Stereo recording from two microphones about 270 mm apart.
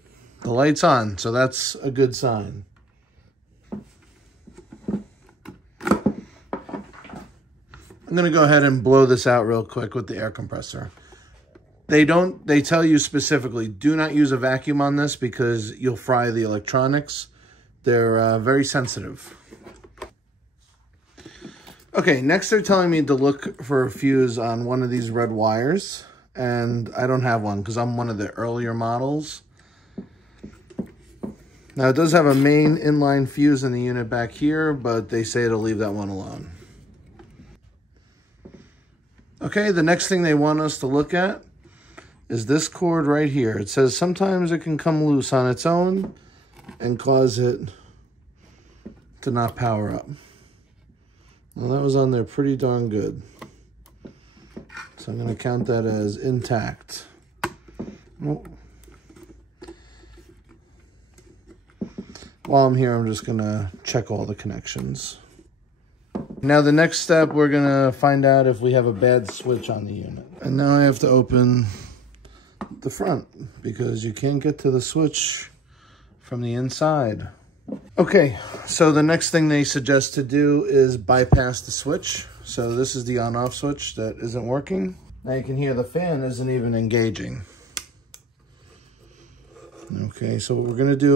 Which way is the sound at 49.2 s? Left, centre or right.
Centre.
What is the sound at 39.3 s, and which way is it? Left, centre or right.
Speech, centre.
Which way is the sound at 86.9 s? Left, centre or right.
Centre.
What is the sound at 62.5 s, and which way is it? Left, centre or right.
Speech, centre.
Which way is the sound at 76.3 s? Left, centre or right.
Centre.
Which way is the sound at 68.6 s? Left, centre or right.
Left.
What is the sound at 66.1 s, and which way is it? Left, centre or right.
Speech, centre.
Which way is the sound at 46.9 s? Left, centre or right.
Right.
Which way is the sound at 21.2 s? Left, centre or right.
Centre.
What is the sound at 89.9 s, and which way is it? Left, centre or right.
Speech, right.